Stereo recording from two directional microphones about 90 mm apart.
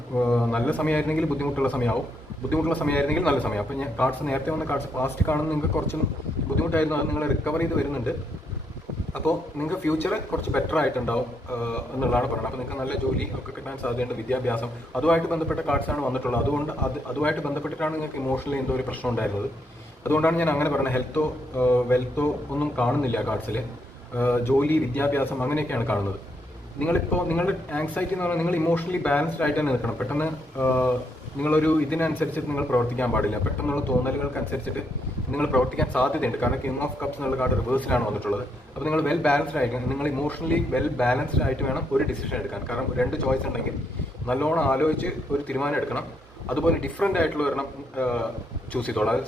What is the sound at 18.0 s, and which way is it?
A man's voice, 25° left (ahead or behind).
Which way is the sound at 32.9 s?
15° left (ahead or behind).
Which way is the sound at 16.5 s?
15° left (ahead or behind).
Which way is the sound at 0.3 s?
10° left (ahead or behind).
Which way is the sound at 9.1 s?
20° left (ahead or behind).